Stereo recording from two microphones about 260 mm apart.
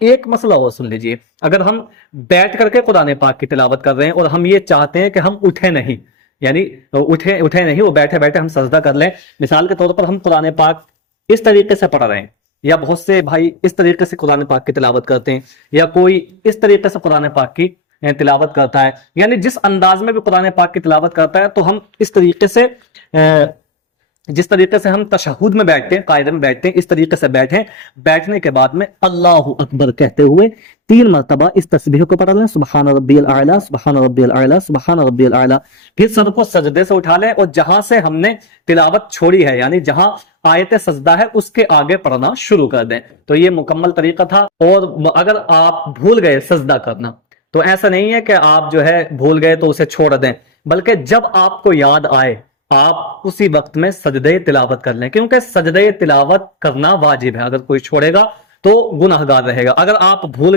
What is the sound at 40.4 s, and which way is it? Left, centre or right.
A man's voice, left.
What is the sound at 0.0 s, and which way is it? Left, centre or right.
Speech, left.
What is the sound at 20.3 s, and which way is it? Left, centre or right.
A man's voice, left.